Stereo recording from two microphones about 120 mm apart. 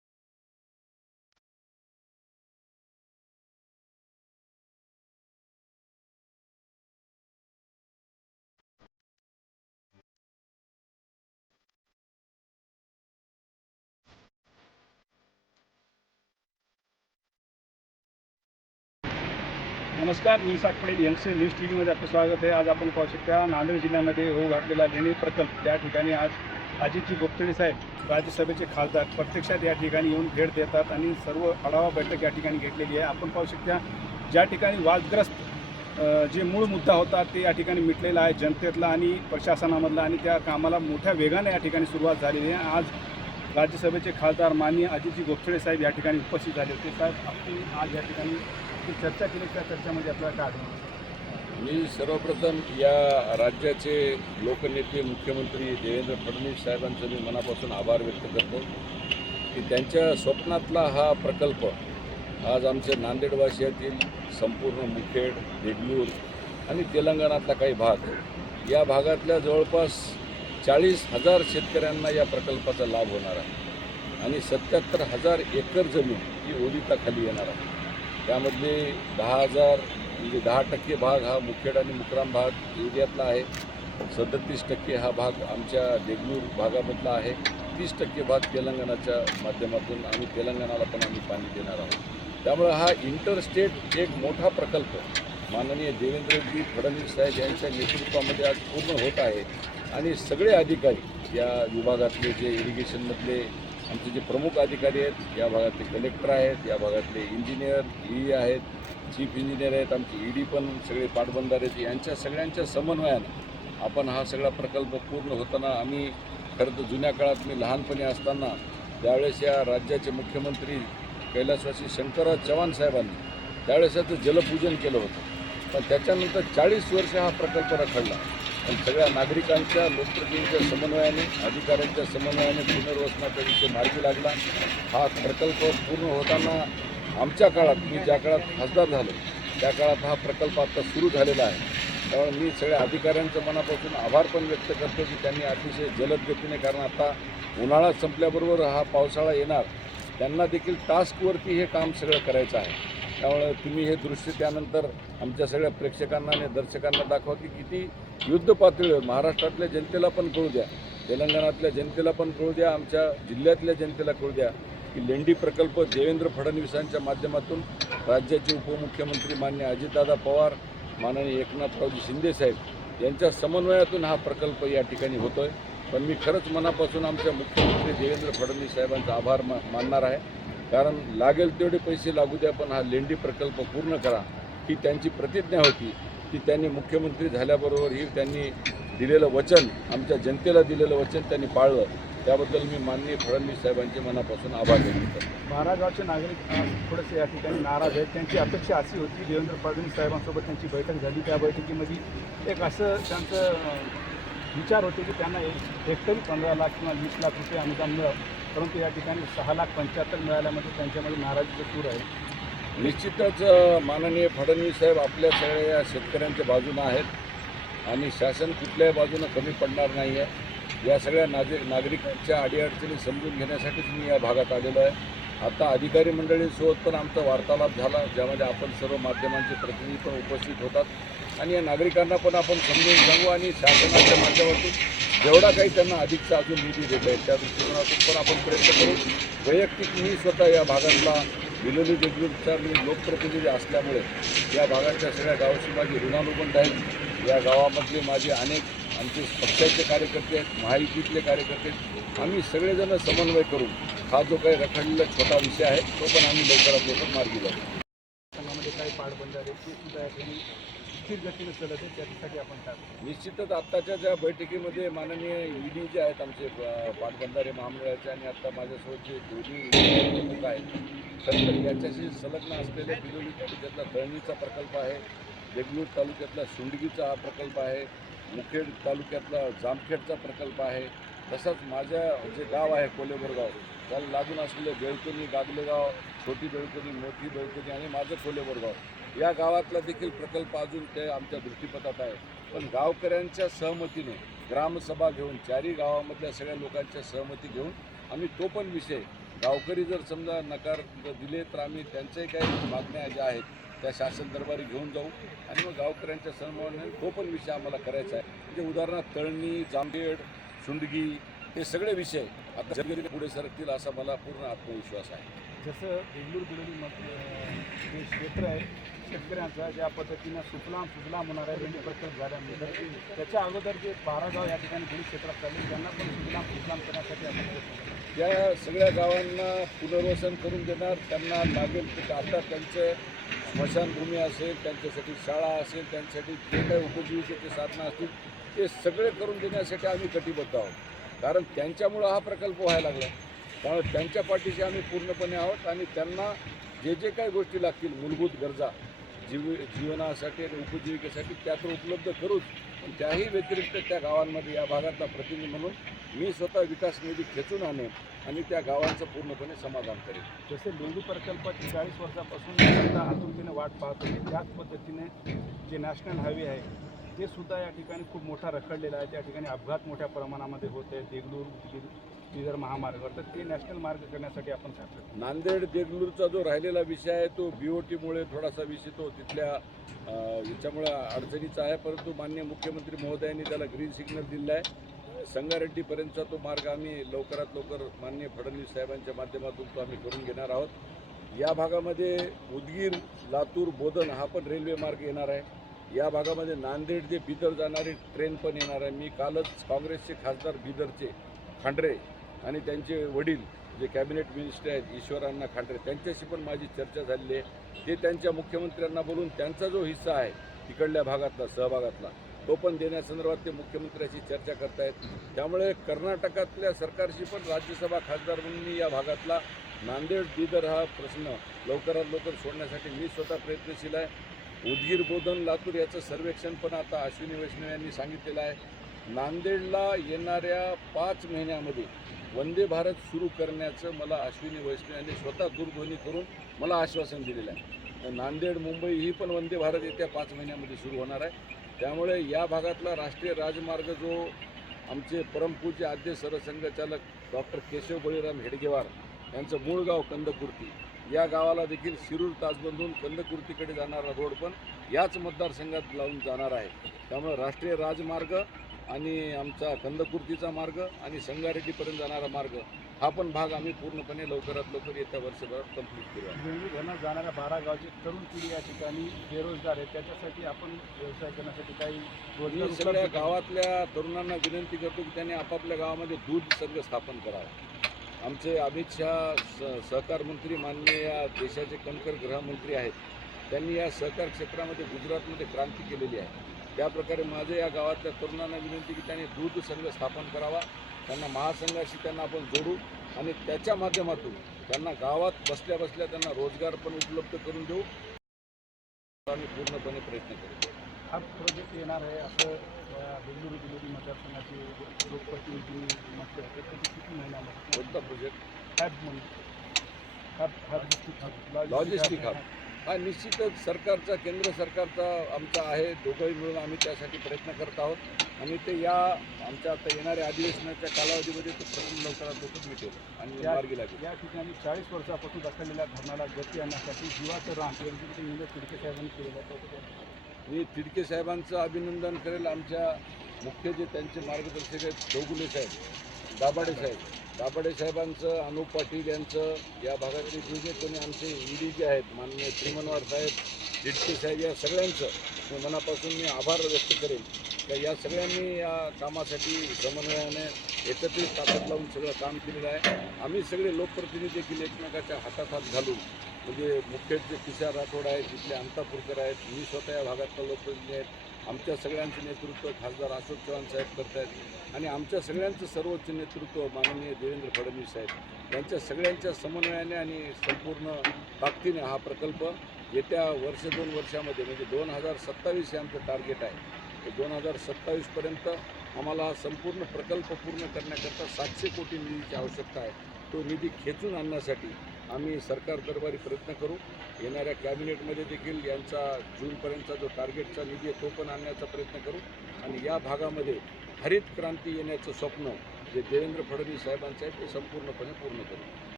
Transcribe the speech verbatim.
नमस्कार, मी Isaac Patel, youngster news T व्हीमध्ये आपलं स्वागत आहे। आज आपण पाहू शकता नांदेड जिल्ह्यामध्ये होऊ घातलेला लेणी प्रकल्प, त्या ठिकाणी आज अजितजी गोपचडे साहेब राज्यसभेचे खासदार प्रत्यक्षात या ठिकाणी येऊन भेट देतात आणि सर्व आढावा बैठक या ठिकाणी घेतलेली आहे। आपण पाहू शकता ज्या ठिकाणी वादग्रस्त जे मूळ मुद्दा होता ते या ठिकाणी मिटलेला आहे जनतेतला आणि प्रशासनामधला, आणि त्या कामाला मोठ्या वेगाने या ठिकाणी सुरुवात झालेली आहे। आज राज्यसभेचे खासदार माननीय अजितजी गोपचडे साहेब या ठिकाणी उपस्थित झाले होते। साहेब, आपण आज या ठिकाणी चर्चा केली, त्या चर्चामध्ये आपल्याला काय आढळलं? मी सर्वप्रथम या राज्याचे लोकनेते मुख्यमंत्री देवेंद्र फडणवीस साहेबांचं मी मनापासून आभार व्यक्त करतो की त्यांच्या स्वप्नातला हा प्रकल्प आज आमच्या नांदेडवासियातील संपूर्ण मुखेड, देगलूर आणि तेलंगणातला काही भाग, या भागातल्या जवळपास चाळीस हजार शेतकऱ्यांना या प्रकल्पाचा लाभ होणार आहे आणि सत्याहत्तर हजार एकर जमीन ही ओलिताखाली येणार आहे। त्यामधले दहा हजार म्हणजे दहा टक्के भाग हा मुखेड आणि मुक्राम भाग एरियातला आहे, सदतीस टक्के हा भाग आमच्या देगलूर भागामधला आहे, तीस टक्के भाग तेलंगणाच्या माध्यमातून आणि तेलंगणाला पण आम्ही पाणी देणार आहोत। त्यामुळे हा इंटरस्टेट एक मोठा प्रकल्प माननीय देवेंद्रजी फडणवीस साहेब यांच्या नेतृत्वामध्ये आज पूर्ण होत आहे आणि सगळे अधिकारी या विभागातले जे इरिगेशनमधले आमचे जे प्रमुख अधिकारी आहेत, या भागातले कलेक्टर आहेत, या भागातले इंजिनियर ई आहेत, चीफ इंजिनियर आहेत, आमचे ई डी पण सगळे पाटबंधारे आहेत, यांच्या सगळ्यांच्या समन्वयानं आपण हा सगळा प्रकल्प पूर्ण होताना, आम्ही खरं तर जुन्या काळात मी लहानपणी असताना त्यावेळेस या राज्याचे मुख्यमंत्री कैलासवासी शंकरराव चव्हाण साहेबांनी त्यावेळेस याचं जलपूजन केलं होतं, पण त्याच्यानंतर चाळीस वर्ष हा प्रकल्प रखडला। पण सगळ्या नागरिकांच्या, लोकप्रतिनिधींच्या समन्वयाने, अधिकाऱ्यांच्या समन्वयाने पुनर्वसनाचा विषय मार्गी लागला। हा प्रकल्प पूर्ण होताना आमच्या काळात, मी ज्या काळात खासदार झालो त्या काळात हा प्रकल्प आता सुरू झालेला आहे। त्यामुळे मी सगळ्या अधिकाऱ्यांचं मनापासून आभार पण व्यक्त करतो की त्यांनी अतिशय जलद गतीने, कारण आता उन्हाळा संपल्याबरोबर हा पावसाळा येणार, त्यांना देखील टास्कवरती हे काम सगळं करायचं आहे। त्यामुळे तुम्ही हे दृश्य त्यानंतर आमच्या सगळ्या प्रेक्षकांना आणि दर्शकांना दाखवा की किती युद्ध पातळीवर महाराष्ट्रातल्या जनतेला पण कळू द्या तेलंगणातल्या जनतेला पण कळू द्या, आमच्या जिल्ह्यातल्या जनतेला कळू द्या की लेंडी प्रकल्प देवेंद्र फडणवीसांच्या माध्यमातून राज्याचे उपमुख्यमंत्री माननीय अजितदादा पवार, माननीय एकनाथरावजी शिंदेसाहेब यांच्या समन्वयातून हा प्रकल्प या ठिकाणी होतो आहे. पण मी खरंच मनापासून आमच्या मुख्यमंत्री देवेंद्र फडणवीस साहेबांचा आभार मा मानणार आहे. कारण लागेल तेवढे पैसे लागू द्या, पण हा लेंडी प्रकल्प पूर्ण करा ही त्यांची प्रतिज्ञा होती. की त्यांनी मुख्यमंत्री झाल्याबरोबर ही त्यांनी दिलेलं वचन, आमच्या जनतेला दिलेलं वचन त्यांनी पाळलं. त्याबद्दल मी माननीय फडणवीस साहेबांचे मनापासून आभार व्यक्त करतो. महाराष्ट्राचे नागरिक थोडेसे या ठिकाणी नाराज आहेत. त्यांची अपेक्षा अशी होती, देवेंद्र फडणवीस साहेबांसोबत त्यांची बैठक झाली, त्या बैठकीमध्ये एक असं त्यांचं विचार होते की त्यांना हेक्टरी पंधरा लाख किंवा वीस लाख रुपये अनुदान मिळालं, परंतु या ठिकाणी सहा लाख पंच्याहत्तर मिळाल्यामध्ये त्यांच्यामध्ये नाराजीचं सूर आहे. निश्चितच माननीय फडणवीस साहेब आपल्या सगळ्या शेतकऱ्यांच्या बाजूनं आहेत आणि शासन कुठल्याही बाजूनं कमी पडणार नाही आहे. या सगळ्या नागरिक नागरिकांच्या अडीअडचणी समजून घेण्यासाठीच मी या भागात आलेलो आहे. आता अधिकारी मंडळींसोबत पण आमचा वार्तालाप झाला, ज्यामध्ये आपण सर्व माध्यमांचे प्रतिनिधी पण उपस्थित होतात आणि या नागरिकांना पण आपण समजून सांगू आणि शासनाच्या माध्यमातून जेवढा काही त्यांना अधिकचा अजून निधी देता येईल त्या दृष्टिकोनातून पण आपण प्रयत्न करू. वैयक्तिक मी स्वतः या भागातला विलोली देशमुखचा मी लोकप्रतिनिधी असल्यामुळे या भागाच्या सगळ्या गावाची माझी ऋणानुबंध आहे. या गावामधले माझे अनेक आमचे पक्षाचे कार्यकर्ते आहेत, महायुतीतले कार्यकर्ते आहेत. आम्ही सगळेजण समन्वय करून हा जो काही रखडलेला छोटा विषय आहे तो पण आम्ही लवकरात लवकर मार्गी लावू. संघामध्ये काही पाठबंद आहे ते सुद्धा स्थिर गतीने चालत आहे, त्यासाठी आपण काय निश्चितच आत्ताच्या ज्या बैठकीमध्ये माननीय ईडी जे आहेत आमचे पाटबंधारे महामंडळाचे आणि आत्ता माझ्यासोबत जे दोन्ही प्रमुख आहेत, तर याच्याशी संलग्न असलेले बिलोली तालुक्यातला तळणीचा प्रकल्प आहे, देगलूर तालुक्यातला सुंडगीचा हा प्रकल्प आहे, मुखेड तालुक्यातला जामखेडचा प्रकल्प आहे, तसंच माझ्या जे गाव आहे कोलेबरगाव त्याला लागून असलेले बेळकोनी, गागलेगाव, छोटी बेळकोनी, मोठी बेळकोनी आणि माझं कोलेबरगाव या गावातला देखील प्रकल्प अजून ते आमच्या दृष्टीपथात आहे. पण गावकऱ्यांच्या सहमतीने ग्रामसभा घेऊन चारही गावामधल्या सगळ्या लोकांच्या सहमती घेऊन आम्ही तो पण विषय गावकरी जर समजा नकार दिले तर आम्ही त्यांच्याही काही मागण्या ज्या आहेत त्या शासन दरबारी घेऊन जाऊ आणि मग गावकऱ्यांच्या सहमतीने तो पण विषय आम्हाला करायचा आहे. म्हणजे उदाहरणार्थ तळणी, जामखेड, सुंडगी हे सगळे विषय आता जगरी पुढे सरकतील असा मला पूर्ण आत्मविश्वास आहे. जसं बेंगळूर बिलोली जे क्षेत्र आहे शेतकऱ्यांचा ज्या पद्धतीनं सुफलाम सुफलाम होणार आहे रेल्वे प्रकल्प झाल्यानंतर त्याच्या अगोदर जे बारा गाव या ठिकाणी बिलोली क्षेत्रात चालले त्यांना पण सुफलाम सुफलाम करण्यासाठी आपण या सगळ्या गावांना पुनर्वसन करून देणार. त्यांना लागेल आता त्यांचं स्मशानभूमी असेल, त्यांच्यासाठी शाळा असेल, त्यांच्यासाठी जे काही उपजीविकेचे साधनं असतील ते सगळे करून देण्यासाठी आम्ही कटिबद्ध आहोत. कारण त्यांच्यामुळं हा प्रकल्प व्हायला लागला, त्यामुळे त्यांच्या पाठीशी आम्ही पूर्णपणे आहोत. आणि त्यांना जे जे काही गोष्टी लागतील मूलभूत गरजा जीव जीवनासाठी आणि उपजीविकेसाठी त्या तर उपलब्ध करूच, पण त्याही व्यतिरिक्त त्या गावांमध्ये या भागातला प्रतिनिधी म्हणून मी स्वतः विकास निधी खेचून आणेन आणि त्या गावांचं पूर्णपणे समाधान करेन. जसे लेंडी प्रकल्पाची चाळीस वर्षापासून आतुरतेने वाट पाहत होते त्याच पद्धतीने जे नॅशनल हायवे आहे ते सुद्धा या ठिकाणी खूप मोठा रखडलेला आहे. त्या ठिकाणी अपघात मोठ्या प्रमाणामध्ये होत आहे. देगलूर बिदर महामार्गावर तर ते नॅशनल मार्ग करण्यासाठी आपण सांगतो. नांदेड देगलूरचा जो राहिलेला विषय आहे तो बी ओ टीमुळे थोडासा विषय तो तिथल्या याच्यामुळे अडचणीचा आहे, परंतु माननीय मुख्यमंत्री महोदयांनी त्याला ग्रीन सिग्नल दिलेला आहे. संगारेड्डीपर्यंतचा तो मार्ग आम्ही लवकरात लवकर माननीय फडणवीस साहेबांच्या माध्यमातून तो आम्ही करून घेणार आहोत. या भागामध्ये उदगीर लातूर बोधन हा पण रेल्वे मार्ग येणार आहे. या भागामध्ये नांदेड ते बिदर जाणारी ट्रेन पण येणार आहे. मी कालच काँग्रेसचे खासदार बिदरचे खांडरे आणि त्यांचे वडील जे कॅबिनेट मिनिस्टर आहेत ईश्वरांना खांडरे त्यांच्याशी पण माझी चर्चा झालेली आहे. ते त्यांच्या मुख्यमंत्र्यांना बोलून त्यांचा जो हिस्सा आहे तिकडल्या भागातला सहभागातला तो पण देण्यासंदर्भात ते मुख्यमंत्र्यांशी चर्चा करतायत. त्यामुळे कर्नाटकातल्या सरकारशी पण राज्यसभा खासदार म्हणून मी या भागातला नांदेड बिदर हा प्रश्न लवकरात लवकर सोडण्यासाठी मी स्वतः प्रयत्नशील आहे. उदगीर बोधन लातूर याचं सर्वेक्षण पण आता अश्विनी वैष्णव यांनी सांगितलेलं आहे. नांदेडला येणाऱ्या पाच महिन्यामध्ये वंदे भारत सुरू करण्याचं मला अश्विनी वैष्णव यांनी स्वतः दूरध्वनी करून मला आश्वासन दिलेलं आहे. नांदेड मुंबई ही पण वंदे भारत येत्या पाच महिन्यामध्ये सुरू होणार आहे. त्यामुळे या भागातला राष्ट्रीय राजमार्ग जो आमचे परमपूज्य आद्य सरसंघचालक डॉक्टर केशव बळीराम हेडगेवार यांचं मूळ गाव कंदकुर्ती या गावाला देखील शिरूर ताजबंधून कंदकुर्तीकडे जाणारा रोड पण याच मतदारसंघात लावून जाणार आहे. त्यामुळे राष्ट्रीय राजमार्ग आणि आमचा कंदकुर्तीचा मार्ग आणि संगारेड्डीपर्यंत जाणारा मार्ग हा पण भाग आम्ही पूर्णपणे लवकरात लवकर येत्या वर्षभरात कंप्लीट करूया. वेगळी धरणात जाणाऱ्या बारा गावची तरुण पिढी या ठिकाणी बेरोजगार आहे, त्याच्यासाठी आपण व्यवसाय करण्यासाठी काही सगळ्या गावातल्या तरुणांना विनंती करतो की त्यांनी आपापल्या गावामध्ये दूध संघ स्थापन करावा. आमचे अमित शहा स सहकार मंत्री माननीय या देशाचे कणखर गृहमंत्री आहेत, त्यांनी या सहकार क्षेत्रामध्ये गुजरातमध्ये क्रांती केलेली आहे. त्याप्रकारे माझे या गावातल्या तरुणांना विनंती की त्यांनी दूध संघ स्थापन करावा. त्यांना महासंघाशी त्यांना आपण जोडू आणि त्याच्या माध्यमातून त्यांना गावात बसल्या बसल्या त्यांना रोजगार पण उपलब्ध करून देऊ. आम्ही पूर्णपणे प्रयत्न करू. हा प्रोजेक्ट येणार आहे असं बेंगळुरू बिलोली मतदारसंघाचे लोकप्रतिनिधींनी म्हटलं आहे. तर किती महिन्यामध्ये कोणता प्रोजेक्ट हॅब लॉजिस्टिक हब हा निश्चितच सरकारचा केंद्र सरकारचा आमचा आहे. दोघंही मिळून आम्ही त्यासाठी प्रयत्न करत आहोत आणि ते या आमच्या आता येणाऱ्या अधिवेशनाच्या कालावधीमध्ये तो प्रश्न लवकरात लवकर मिळेल आणि मार्गी लागेल. या ठिकाणी चाळीस वर्षापासून रखडलेल्या धरणाला गती आणण्यासाठी जीवाचं रान नियोजन तिडके साहेबांनी केलेलं होतं. मी तिडके साहेबांचं अभिनंदन करेल. आमच्या मुख्य जे त्यांचे मार्गदर्शक आहेत चौगुले साहेब, दाभाडे साहेब, दाभाडे साहेबांचं, अनुप पाटील यांचं, या भागातले जे जे कोणी आमचे ईडी जे आहेत माननीय श्रीमनवार साहेब, तिडके साहेब, या सगळ्यांचं मी मनापासून मी आभार व्यक्त करेन. तर या सगळ्यांनी या कामासाठी समन्वयाने एकत्रित ताकद लावून सगळं काम केलेलं आहे. आम्ही सगळे लोकप्रतिनिधी देखील एकमेकाच्या हातात हात घालून म्हणजे मुख्य जे किशोर राठोड आहेत, तिथले अंतापूरकर आहेत, मी स्वतः या भागातला लोकप्रतिनिधी आहेत, आमच्या सगळ्यांचं नेतृत्व खासदार अशोक चव्हाण साहेब करत आहेत आणि आमच्या सगळ्यांचं सर्वोच्च नेतृत्व माननीय देवेंद्र फडणवीस साहेब यांच्या सगळ्यांच्या समन्वयाने आणि संपूर्ण ताकदीने हा प्रकल्प येत्या वर्ष दोन वर्षामध्ये म्हणजे दोन हजार सत्तावीस हे आमचं टार्गेट आहे. दोन हजार सत्तावीसपर्यंत आम्हाला हा संपूर्ण प्रकल्प पूर्ण करण्याकरता सातशे कोटी निधीची आवश्यकता आहे. तो निधी खेचून आणण्यासाठी आम्ही सरकार दरबारी प्रयत्न करू. येणाऱ्या कॅबिनेटमध्ये देखील यांचा जूनपर्यंतचा जो टार्गेटचा निधी आहे तो पण आणण्याचा प्रयत्न करू आणि या भागामध्ये हरित क्रांती येण्याचं स्वप्न जे देवेंद्र फडणवीस साहेबांचं आहे ते संपूर्णपणे पूर्ण करू.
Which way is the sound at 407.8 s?
15° right (ahead or behind).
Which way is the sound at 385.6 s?
15° right (ahead or behind).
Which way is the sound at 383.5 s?
15° right (ahead or behind).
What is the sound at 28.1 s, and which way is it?
Speech, 30° left (ahead or behind).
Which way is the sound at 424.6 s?
50° left (ahead or behind).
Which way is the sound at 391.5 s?
20° right (ahead or behind).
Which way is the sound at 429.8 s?
35° left (ahead or behind).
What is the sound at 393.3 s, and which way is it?
Speech, 20° right (ahead or behind).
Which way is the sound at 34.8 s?
35° left (ahead or behind).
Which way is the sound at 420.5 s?
20° left (ahead or behind).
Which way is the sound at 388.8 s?
20° right (ahead or behind).